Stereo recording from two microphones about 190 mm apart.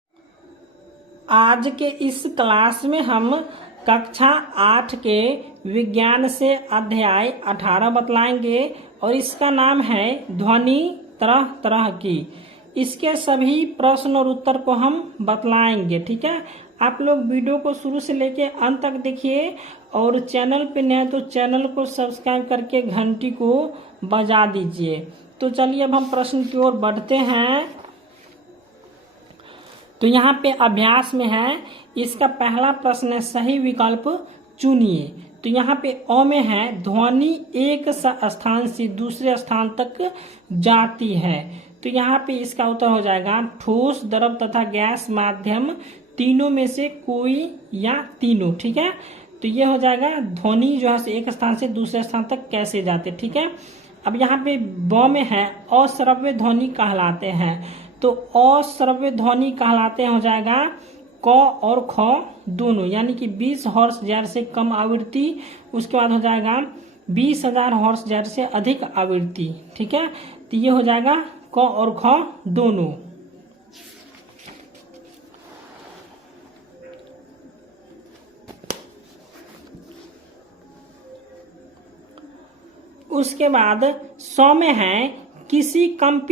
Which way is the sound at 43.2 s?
35° right (ahead or behind).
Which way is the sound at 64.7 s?
35° right (ahead or behind).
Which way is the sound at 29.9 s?
25° right (ahead or behind).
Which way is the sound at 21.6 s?
35° right (ahead or behind).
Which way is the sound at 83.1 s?
35° right (ahead or behind).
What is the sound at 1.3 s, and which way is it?
Speech, 25° right (ahead or behind).